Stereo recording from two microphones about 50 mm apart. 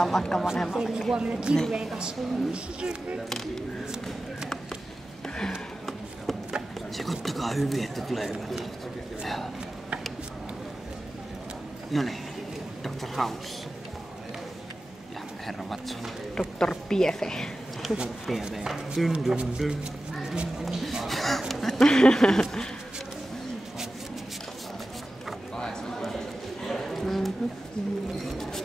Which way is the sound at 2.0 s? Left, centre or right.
Centre.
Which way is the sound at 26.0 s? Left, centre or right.
Centre.